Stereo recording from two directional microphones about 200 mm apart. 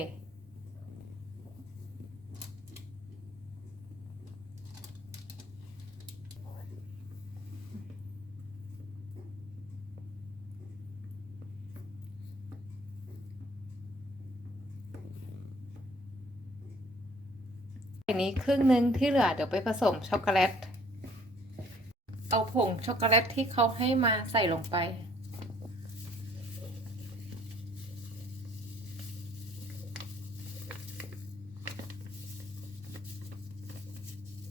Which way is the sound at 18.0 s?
5° right (ahead or behind).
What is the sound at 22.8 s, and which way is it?
A woman's voice, 30° right (ahead or behind).